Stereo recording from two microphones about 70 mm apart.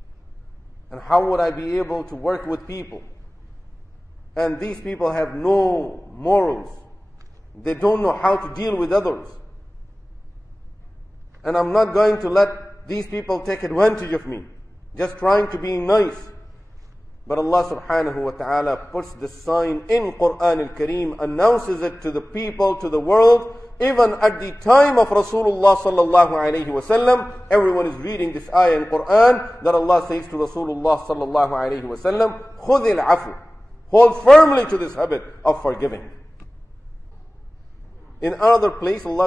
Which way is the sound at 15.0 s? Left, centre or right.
Centre.